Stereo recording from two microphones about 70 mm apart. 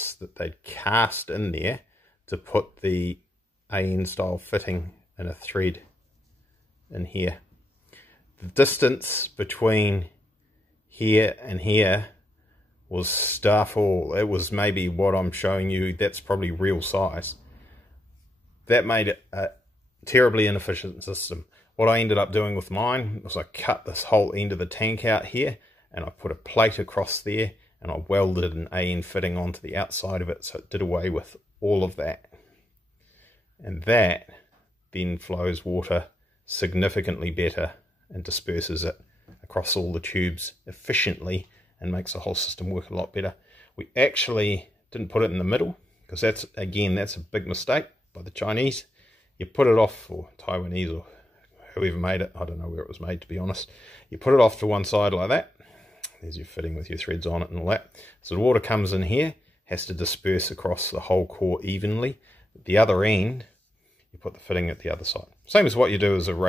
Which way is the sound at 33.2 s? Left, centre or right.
Left.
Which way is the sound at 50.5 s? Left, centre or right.
Centre.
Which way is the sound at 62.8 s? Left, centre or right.
Centre.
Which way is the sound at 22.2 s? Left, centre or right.
Left.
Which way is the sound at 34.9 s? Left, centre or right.
Left.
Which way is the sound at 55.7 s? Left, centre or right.
Centre.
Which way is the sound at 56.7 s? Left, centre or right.
Centre.